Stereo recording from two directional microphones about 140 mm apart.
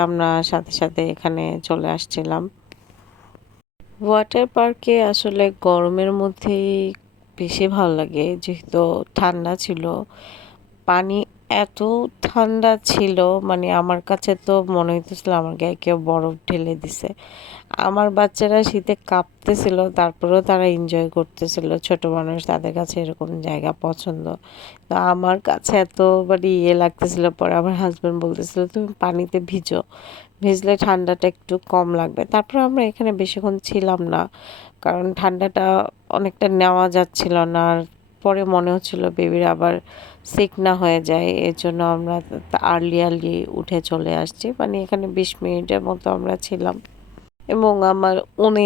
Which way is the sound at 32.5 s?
50° left (ahead or behind).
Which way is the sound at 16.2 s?
45° left (ahead or behind).